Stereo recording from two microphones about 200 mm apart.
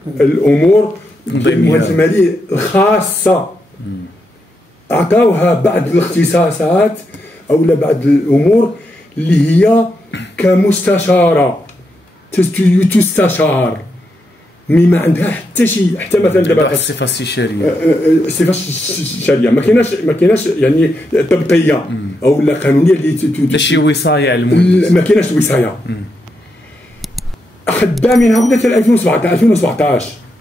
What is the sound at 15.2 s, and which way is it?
Speech, 10° left (ahead or behind).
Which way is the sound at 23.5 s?
65° left (ahead or behind).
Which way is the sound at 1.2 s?
65° left (ahead or behind).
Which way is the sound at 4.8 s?
5° left (ahead or behind).